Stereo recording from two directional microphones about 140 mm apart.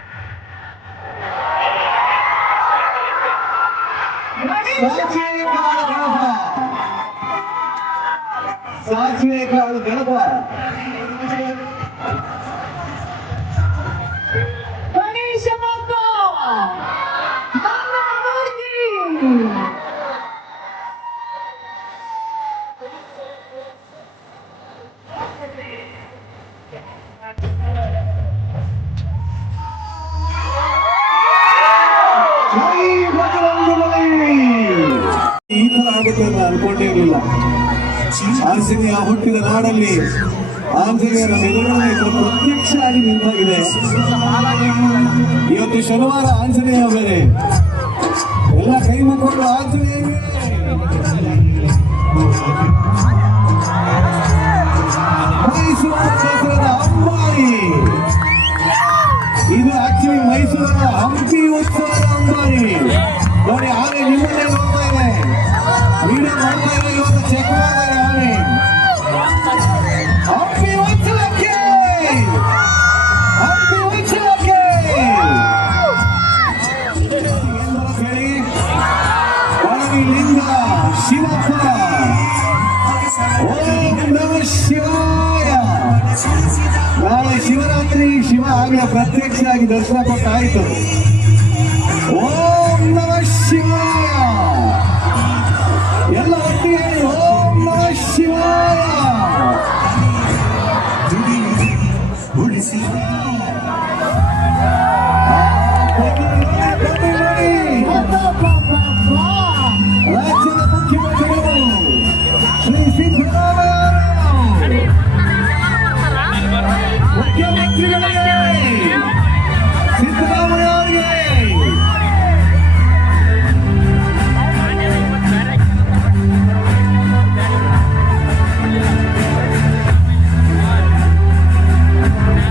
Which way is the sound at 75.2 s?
25° right (ahead or behind).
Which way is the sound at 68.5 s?
25° right (ahead or behind).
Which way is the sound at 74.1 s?
40° right (ahead or behind).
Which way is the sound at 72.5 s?
25° right (ahead or behind).